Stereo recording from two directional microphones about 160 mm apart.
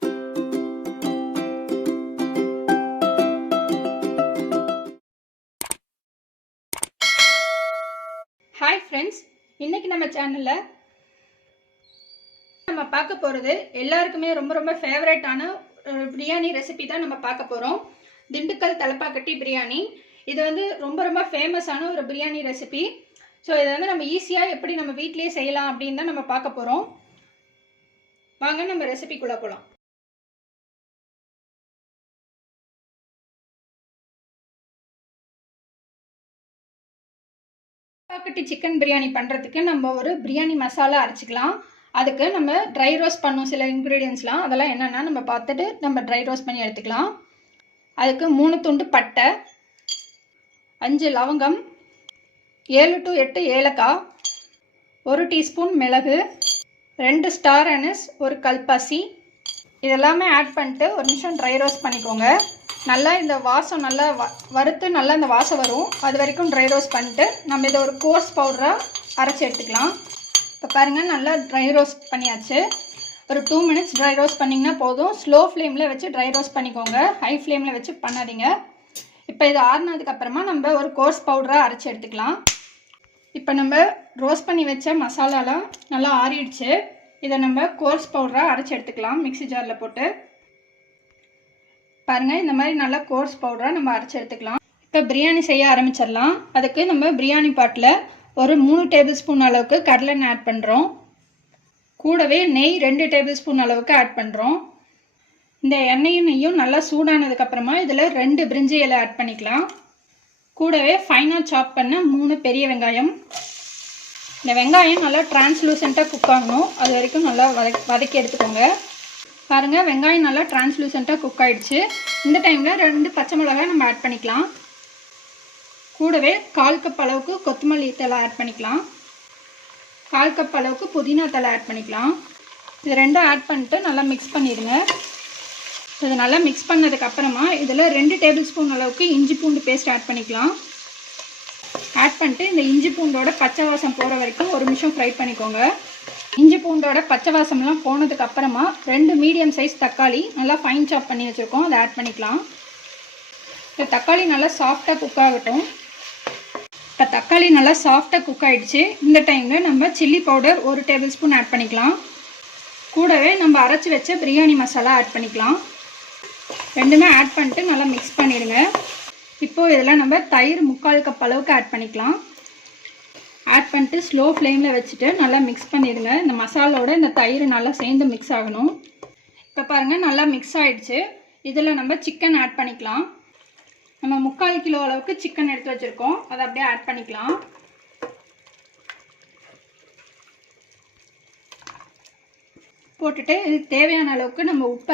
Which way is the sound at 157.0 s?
50° left (ahead or behind).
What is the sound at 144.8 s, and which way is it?
Speech, 30° left (ahead or behind).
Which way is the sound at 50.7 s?
30° left (ahead or behind).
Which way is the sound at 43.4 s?
40° left (ahead or behind).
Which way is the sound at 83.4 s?
25° left (ahead or behind).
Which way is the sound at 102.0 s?
50° left (ahead or behind).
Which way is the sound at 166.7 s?
50° left (ahead or behind).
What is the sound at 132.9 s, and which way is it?
Speech, 40° left (ahead or behind).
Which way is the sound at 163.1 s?
45° left (ahead or behind).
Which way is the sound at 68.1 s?
30° left (ahead or behind).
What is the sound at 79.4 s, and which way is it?
A woman's voice, 30° left (ahead or behind).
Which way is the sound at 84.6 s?
25° left (ahead or behind).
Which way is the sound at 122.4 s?
40° left (ahead or behind).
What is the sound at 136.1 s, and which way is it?
Speech, 30° left (ahead or behind).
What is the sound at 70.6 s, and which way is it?
A woman's voice, 25° left (ahead or behind).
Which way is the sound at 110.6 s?
40° left (ahead or behind).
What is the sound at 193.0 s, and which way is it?
Speech, 40° left (ahead or behind).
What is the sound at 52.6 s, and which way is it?
A woman's voice, 30° left (ahead or behind).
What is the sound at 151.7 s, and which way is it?
Stir, 40° left (ahead or behind).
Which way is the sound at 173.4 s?
45° left (ahead or behind).